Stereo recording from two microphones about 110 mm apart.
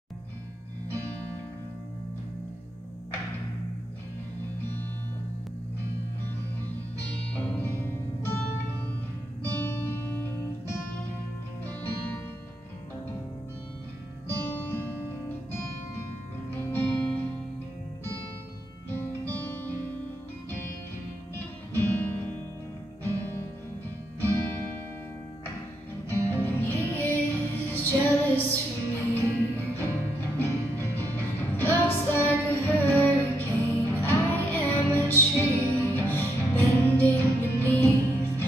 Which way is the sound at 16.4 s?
15° left (ahead or behind).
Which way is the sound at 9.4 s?
20° left (ahead or behind).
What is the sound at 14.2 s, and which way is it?
Music, 20° left (ahead or behind).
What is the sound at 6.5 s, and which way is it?
Music, 15° left (ahead or behind).